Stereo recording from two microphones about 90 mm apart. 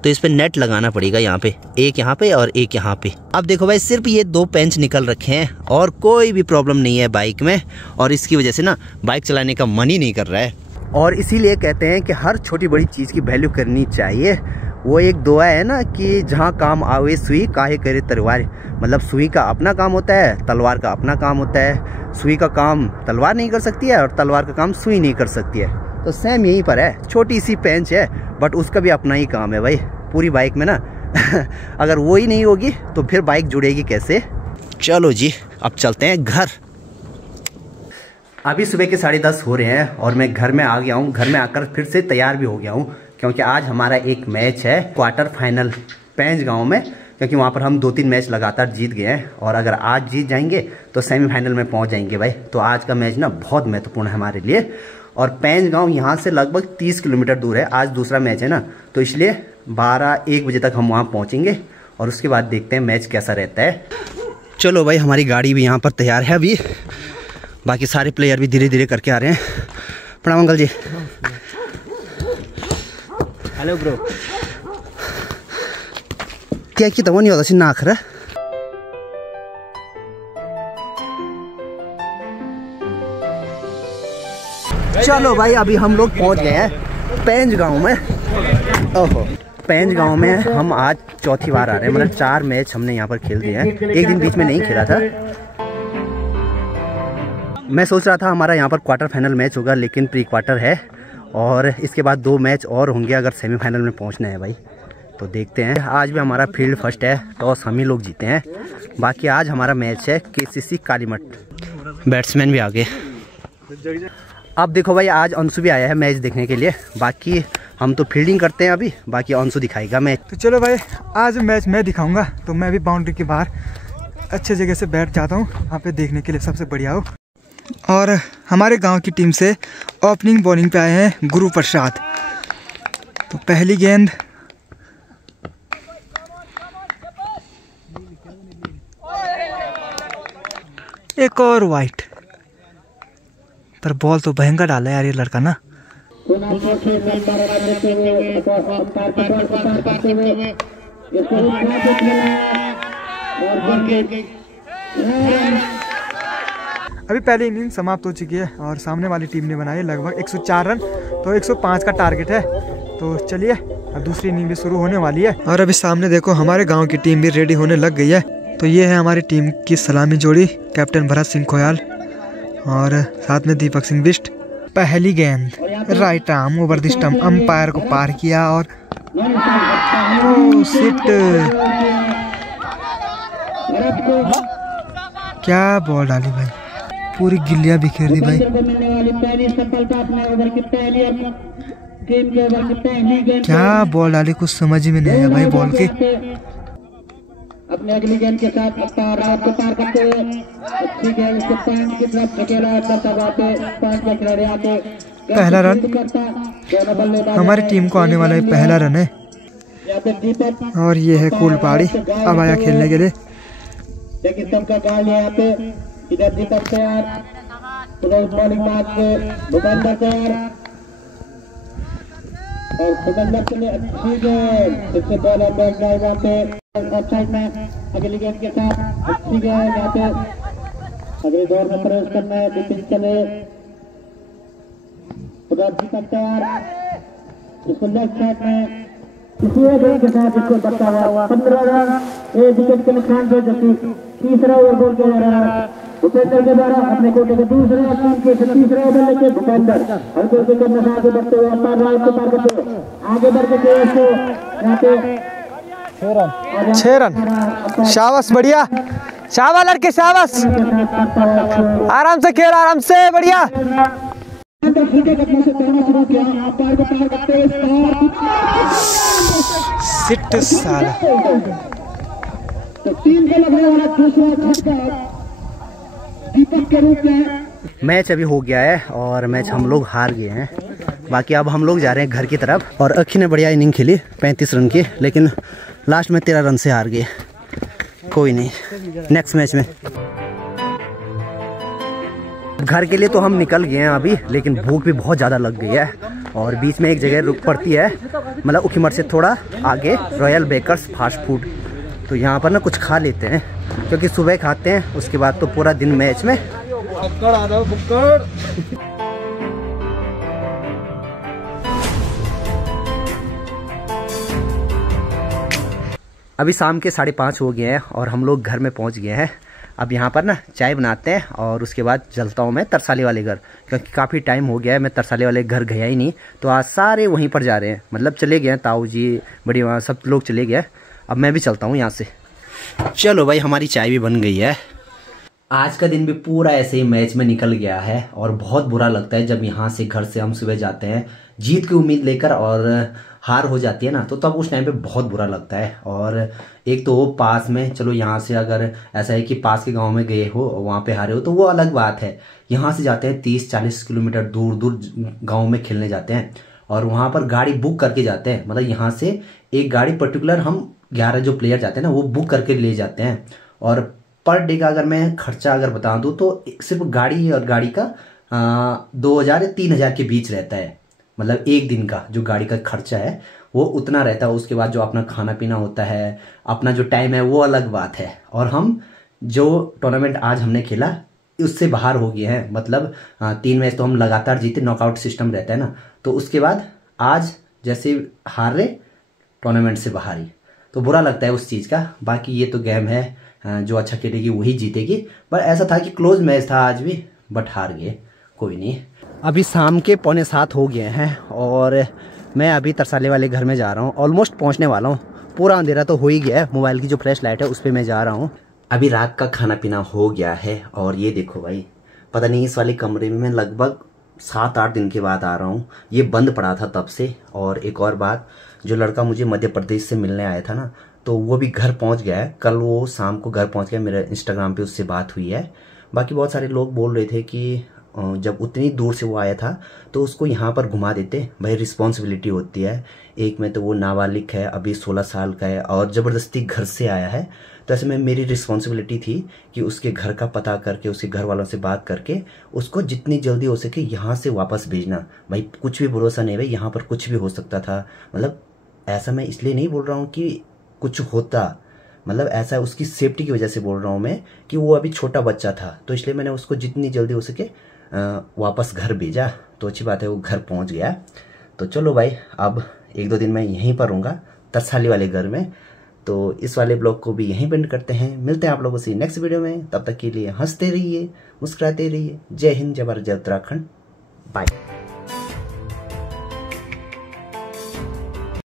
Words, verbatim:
तो इस पे नेट लगाना पड़ेगा यहाँ पे, एक यहाँ पे और एक यहाँ पे। अब देखो भाई सिर्फ ये दो पेंच निकल रखे हैं और कोई भी प्रॉब्लम नहीं है बाइक में, और इसकी वजह से ना बाइक चलाने का मन ही नहीं कर रहा है। और इसीलिए कहते हैं कि हर छोटी बड़ी चीज़ की वैल्यू करनी चाहिए। वो एक दुआ है ना कि जहाँ काम आवे सुई काहे करे तलवार, मतलब सुई का अपना काम होता है, तलवार का अपना काम होता है। सुई का काम तलवार नहीं कर सकती है और तलवार का काम सुई नहीं कर सकती है, तो सेम यहीं पर है। छोटी सी पेंच है बट उसका भी अपना ही काम है भाई पूरी बाइक में ना। अगर वो ही नहीं होगी तो फिर बाइक जुड़ेगी कैसे। चलो जी अब चलते हैं घर। अभी सुबह के साढ़े दस हो रहे हैं और मैं घर में आ गया हूँ। घर में आकर फिर से तैयार भी हो गया हूँ क्योंकि आज हमारा एक मैच है क्वार्टर फाइनल पेंच गांव में, क्योंकि वहाँ पर हम दो तीन मैच लगातार जीत गए हैं और अगर आज जीत जाएंगे तो सेमीफाइनल में पहुँच जाएंगे भाई। तो आज का मैच ना बहुत महत्वपूर्ण है हमारे लिए। और पेंच गांव यहाँ से लगभग तीस किलोमीटर दूर है। आज दूसरा मैच है ना, तो इसलिए बारह एक बजे तक हम वहाँ पहुँचेंगे और उसके बाद देखते हैं मैच कैसा रहता है। चलो भाई हमारी गाड़ी भी यहाँ पर तैयार है अभी, बाकी सारे प्लेयर भी धीरे धीरे करके आ रहे हैं। प्रणाम अंकल जी। Hello bro. क्या कि तो वो नहीं होता सी नाख रहा। चलो भाई अभी हम लोग पहुंच गए हैं पेंच गांव में। ओहो, पेंच गांव में हम आज चौथी बार आ रहे हैं, मतलब चार मैच हमने यहाँ पर खेल दिए हैं, एक दिन बीच में नहीं खेला था। मैं सोच रहा था हमारा यहाँ पर क्वार्टर फाइनल मैच होगा, लेकिन प्री क्वार्टर है और इसके बाद दो मैच और होंगे अगर सेमीफाइनल में पहुँचना है भाई। तो देखते हैं। आज भी हमारा फील्ड फर्स्ट है, टॉस हम ही लोग जीते हैं। बाकी आज हमारा मैच है केसीसी कालीमठ। बैट्समैन भी आ गए। अब देखो भाई आज अंशु भी आया है मैच देखने के लिए। बाकी हम तो फील्डिंग करते हैं अभी, बाकी अंशु दिखाएगा मैच। तो चलो भाई आज मैच मैं दिखाऊंगा, तो मैं भी बाउंड्री के बाहर अच्छे जगह से बैठ जाता हूँ वहाँ पे देखने के लिए सबसे बढ़िया हो। और हमारे गांव की टीम से ओपनिंग बॉलिंग पे आए हैं गुरु प्रसाद। तो पहली गेंद एक और वाइट, पर बॉल तो भयंकर डाला है यार ये लड़का ना। अभी पहली इनिंग समाप्त हो चुकी है और सामने वाली टीम ने बनाई लगभग एक सौ चार रन, तो एक सौ पाँच का टारगेट है। तो चलिए अब दूसरी इनिंग भी शुरू होने वाली है। और अभी सामने देखो हमारे गांव की टीम भी रेडी होने लग गई है। तो ये है हमारी टीम की सलामी जोड़ी, कैप्टन भरत सिंह खोयाल और साथ में दीपक सिंह बिष्ट। पहली गेंद right arm over the stump, umpire को पार किया और सिट। क्या बॉल डाली भाई, पूरी गिल्लियां बिखेर दी भाई। क्या बॉल डाली, कुछ समझ में नहीं आया भाई बॉल के। अपने अगली गेंद के साथ राउत को पार करते हुए अच्छी गेंद इसको पॉइंट की तरफ धकेला, पॉइंट के खिलाड़ी आके पहला रन हमारी टीम को आने वाला है, पहला रन है। और ये है कूल पहाड़ी अब आया खेलने के लिए। इधर दीपक तैयार, बॉलिंग भूपेंद्र तैयार और भूपेंद्र के लिए अच्छी गेंद, इससे बॉल बैक ड्राइव आते ऑफसाइड में। अगली गेंद के साथ अच्छी गेंद यहाँ पे अगले दौर में प्रवेश करना है। दीपक चले दीपक तैयार, इसको लेफ्ट साइड में गेंद के साथ इसको बचा हुआ पंद्रह रन एक विकेट के नुकसान पे, जबकि तीसरा ओवर बॉल किया जा रहा है भूपेंद्र के द्वारा अपने कोटे के दूसरे स्थान के तीसरे ओवर लेके भूपेंद्र हल्के विकेट में आगे बढ़ते हुए आगे बढ़ के यहाँ पे छह रन। शाबाश, बढ़िया, शाबाश लड़के, शाबाश, आराम से खेल, आराम से, बढ़िया। सिट साला मैच अभी हो गया है और मैच हम लोग हार गए हैं। बाकी अब हम लोग जा रहे हैं घर की तरफ। और अखी ने बढ़िया इनिंग खेली पैंतीस रन की, लेकिन लास्ट में तेरह रन से हार गए। कोई नहीं, नेक्स्ट मैच में। घर के लिए तो हम निकल गए हैं अभी, लेकिन भूख भी बहुत ज़्यादा लग गई है। और बीच में एक जगह रुक पड़ती है, मतलब उखीमठ से थोड़ा आगे, रॉयल बेकर्स फास्ट फूड। तो यहाँ पर ना कुछ खा लेते हैं, क्योंकि सुबह खाते हैं, उसके बाद तो पूरा दिन मैच में। अभी शाम के साढ़े पाँच हो गए हैं और हम लोग घर में पहुँच गए हैं। अब यहाँ पर ना चाय बनाते हैं और उसके बाद चलता हूँ मैं तरसाली वाले घर, क्योंकि काफ़ी टाइम हो गया है मैं तरसाली वाले घर गया ही नहीं। तो आज सारे वहीं पर जा रहे हैं, मतलब चले गए हैं, ताऊ जी, बड़ी माँ, सब लोग चले गए। अब मैं भी चलता हूँ यहाँ से। चलो भाई, हमारी चाय भी बन गई है। आज का दिन भी पूरा ऐसे ही मैच में निकल गया है और बहुत बुरा लगता है जब यहाँ से घर से हम सुबह जाते हैं जीत की उम्मीद लेकर और हार हो जाती है ना, तो तब उस टाइम पे बहुत बुरा लगता है। और एक तो वो पास में, चलो यहाँ से अगर ऐसा है कि पास के गांव में गए हो, वहाँ पे हारे हो, तो वो अलग बात है। यहाँ से जाते हैं तीस चालीस किलोमीटर दूर दूर गांव में खेलने जाते हैं और वहाँ पर गाड़ी बुक करके जाते हैं। मतलब यहाँ से एक गाड़ी पर्टिकुलर, हम ग्यारह जो प्लेयर जाते हैं ना, वो बुक करके ले जाते हैं। और पर डे का अगर मैं खर्चा अगर बता दूँ तो सिर्फ गाड़ी और गाड़ी का दो हज़ार या तीन हज़ार के बीच रहता है। मतलब एक दिन का जो गाड़ी का खर्चा है वो उतना रहता है। उसके बाद जो अपना खाना पीना होता है, अपना जो टाइम है, वो अलग बात है। और हम जो टूर्नामेंट आज हमने खेला उससे बाहर हो गए हैं। मतलब तीन मैच तो हम लगातार जीते, नॉकआउट सिस्टम रहता है ना, तो उसके बाद आज जैसे हार रहे, टूर्नामेंट से बाहर ही, तो बुरा लगता है उस चीज़ का। बाकी ये तो गेम है, जो अच्छा खेलेगी वही जीतेगी। पर ऐसा था कि क्लोज मैच था आज भी, बट हार गए, कोई नहीं। अभी शाम के पौने सात हो गए हैं और मैं अभी तरसाले वाले घर में जा रहा हूँ। ऑलमोस्ट पहुँचने वाला हूँ, पूरा अंधेरा तो हो ही गया है। मोबाइल की जो फ्लैश लाइट है उस पर मैं जा रहा हूँ। अभी रात का खाना पीना हो गया है और ये देखो भाई, पता नहीं इस वाले कमरे में मैं लगभग सात आठ दिन के बाद आ रहा हूँ। ये बंद पड़ा था तब से। और एक और बात, जो लड़का मुझे मध्य प्रदेश से मिलने आया था ना, तो वो भी घर पहुँच गया है। कल वो शाम को घर पहुँच गया, मेरे इंस्टाग्राम पे उससे बात हुई है। बाकी बहुत सारे लोग बोल रहे थे कि जब उतनी दूर से वो आया था तो उसको यहाँ पर घुमा देते, भाई रिस्पॉन्सिबिलिटी होती है। एक में तो वो नाबालिग है, अभी सोलह साल का है और ज़बरदस्ती घर से आया है। तो ऐसे में मेरी रिस्पॉन्सिबिलिटी थी कि उसके घर का पता करके, उसके घर वालों से बात करके उसको जितनी जल्दी हो सके यहाँ से वापस भेजना। भाई कुछ भी भरोसा नहीं भाई, यहाँ पर कुछ भी हो सकता था। मतलब ऐसा मैं इसलिए नहीं बोल रहा हूँ कि कुछ होता, मतलब ऐसा उसकी सेफ्टी की वजह से बोल रहा हूँ मैं, कि वो अभी छोटा बच्चा था, तो इसलिए मैंने उसको जितनी जल्दी हो सके वापस घर भेजा। तो अच्छी बात है, वो घर पहुँच गया। तो चलो भाई, अब एक दो दिन मैं यहीं पर रहूँगा तरसाली वाले घर में। तो इस वाले ब्लॉग को भी यहीं पेंड करते हैं। मिलते हैं आप लोगों से नेक्स्ट वीडियो में। तब तक के लिए हंसते रहिए, मुस्कुराते रहिए। जय हिंद, जय भारत, जय उत्तराखंड, बाय।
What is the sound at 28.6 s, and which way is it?
A man's voice, 25° left (ahead or behind).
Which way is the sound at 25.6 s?
40° left (ahead or behind).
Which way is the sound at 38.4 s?
20° left (ahead or behind).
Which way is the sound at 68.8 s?
25° left (ahead or behind).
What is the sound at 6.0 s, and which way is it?
Speech, 15° left (ahead or behind).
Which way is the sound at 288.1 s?
Centre (ahead or behind).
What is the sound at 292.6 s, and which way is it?
Speech, 25° left (ahead or behind).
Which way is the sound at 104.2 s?
30° left (ahead or behind).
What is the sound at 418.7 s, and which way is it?
Speech, 25° left (ahead or behind).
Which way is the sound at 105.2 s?
10° left (ahead or behind).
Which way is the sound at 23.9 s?
15° left (ahead or behind).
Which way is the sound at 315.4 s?
Centre (ahead or behind).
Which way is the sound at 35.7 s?
15° left (ahead or behind).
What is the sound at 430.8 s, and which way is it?
Speech, 35° left (ahead or behind).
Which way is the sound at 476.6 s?
Centre (ahead or behind).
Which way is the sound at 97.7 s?
15° left (ahead or behind).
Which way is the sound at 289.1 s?
25° left (ahead or behind).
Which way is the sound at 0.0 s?
5° left (ahead or behind).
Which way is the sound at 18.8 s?
10° left (ahead or behind).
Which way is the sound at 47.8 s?
25° left (ahead or behind).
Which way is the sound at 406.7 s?
40° left (ahead or behind).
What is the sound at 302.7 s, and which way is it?
Speech, 35° left (ahead or behind).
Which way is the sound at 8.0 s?
35° left (ahead or behind).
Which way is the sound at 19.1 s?
25° left (ahead or behind).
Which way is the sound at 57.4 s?
30° left (ahead or behind).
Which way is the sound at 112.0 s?
5° left (ahead or behind).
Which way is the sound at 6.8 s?
5° left (ahead or behind).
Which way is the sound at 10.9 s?
25° left (ahead or behind).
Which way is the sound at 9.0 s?
10° left (ahead or behind).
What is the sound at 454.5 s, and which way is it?
Speech, 35° left (ahead or behind).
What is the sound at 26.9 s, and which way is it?
Speech, 20° left (ahead or behind).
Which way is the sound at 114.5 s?
20° left (ahead or behind).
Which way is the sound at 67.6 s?
5° left (ahead or behind).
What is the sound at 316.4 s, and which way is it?
Speech, 20° left (ahead or behind).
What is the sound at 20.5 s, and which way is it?
Speech, 10° left (ahead or behind).